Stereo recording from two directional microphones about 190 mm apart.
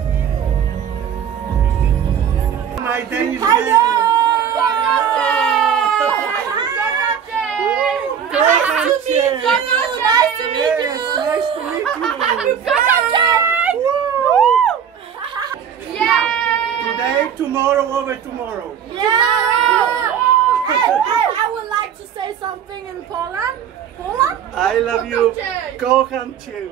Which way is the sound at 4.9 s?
5° left (ahead or behind).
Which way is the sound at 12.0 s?
Centre (ahead or behind).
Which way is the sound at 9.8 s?
20° right (ahead or behind).